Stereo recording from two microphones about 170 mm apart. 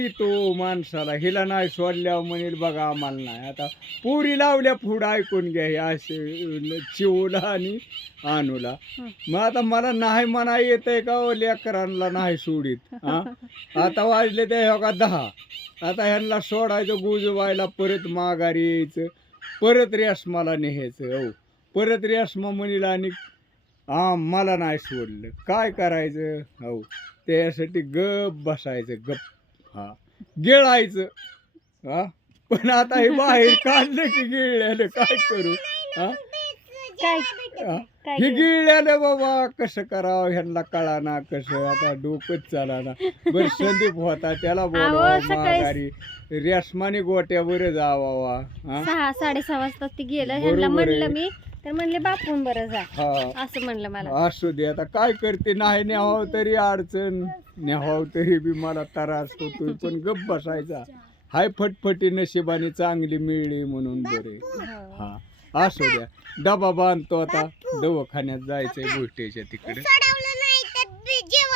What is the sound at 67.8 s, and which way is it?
Speech, 30° left (ahead or behind).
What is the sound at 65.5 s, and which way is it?
Speech, 25° left (ahead or behind).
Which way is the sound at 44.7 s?
5° left (ahead or behind).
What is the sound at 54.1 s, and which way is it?
Speech, 30° left (ahead or behind).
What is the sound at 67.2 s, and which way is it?
A child's voice, 40° left (ahead or behind).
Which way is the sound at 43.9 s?
25° left (ahead or behind).